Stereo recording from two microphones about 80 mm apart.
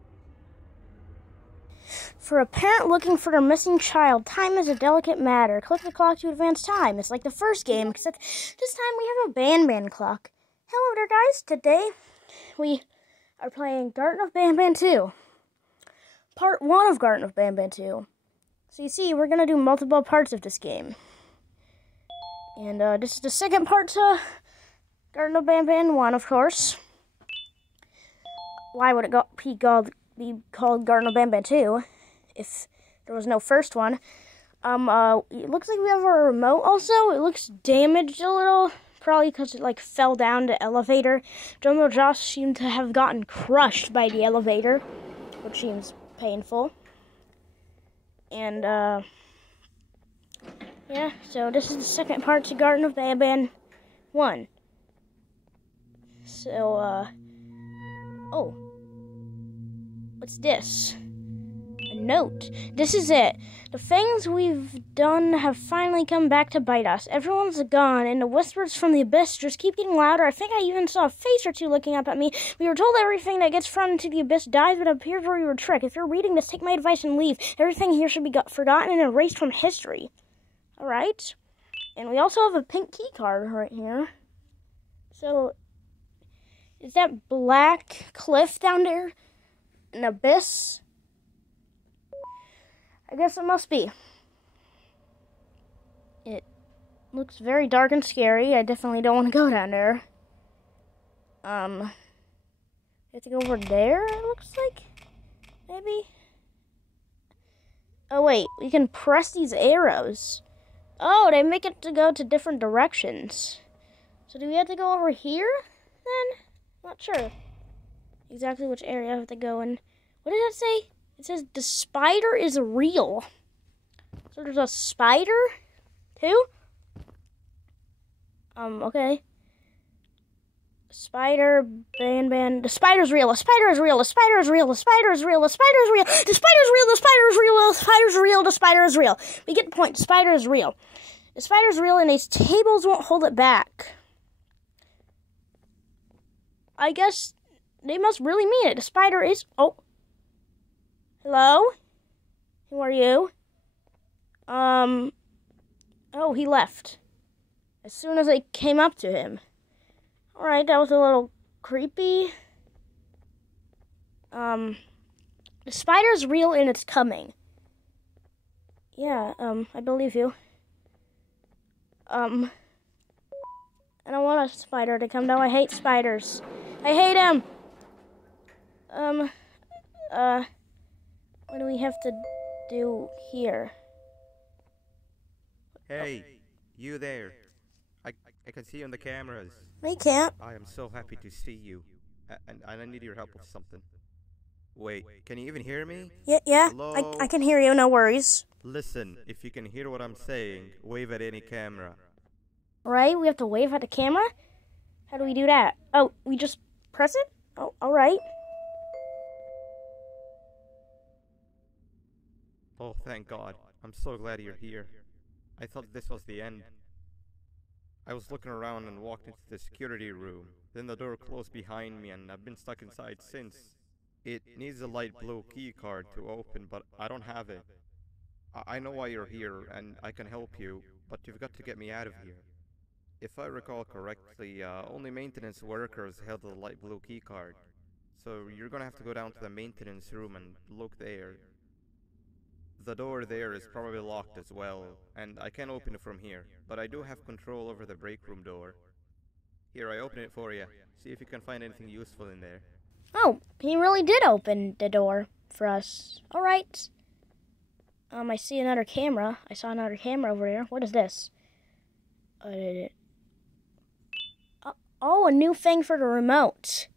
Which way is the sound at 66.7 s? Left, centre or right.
Centre.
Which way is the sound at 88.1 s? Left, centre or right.
Centre.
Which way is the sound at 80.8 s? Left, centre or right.
Centre.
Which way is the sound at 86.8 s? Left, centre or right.
Centre.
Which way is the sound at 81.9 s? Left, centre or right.
Left.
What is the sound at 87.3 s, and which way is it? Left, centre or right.
Speech, centre.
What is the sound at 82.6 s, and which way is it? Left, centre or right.
Speech, left.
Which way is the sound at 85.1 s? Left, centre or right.
Left.